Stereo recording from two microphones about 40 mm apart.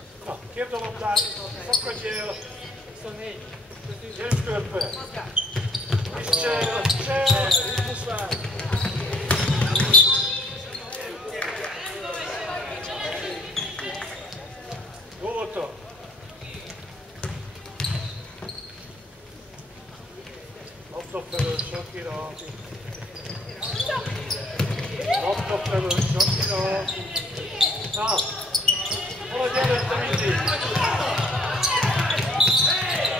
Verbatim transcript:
Na, képd a labdát, szakadjél, gyerünk körbe. És csel, csel, és vár. Jó voltak. Labda felől Sakira. Labda felől Sakira. Na, haladj előtte mindig.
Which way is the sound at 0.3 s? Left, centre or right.
Right.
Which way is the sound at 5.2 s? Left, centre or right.
Centre.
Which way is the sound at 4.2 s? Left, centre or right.
Right.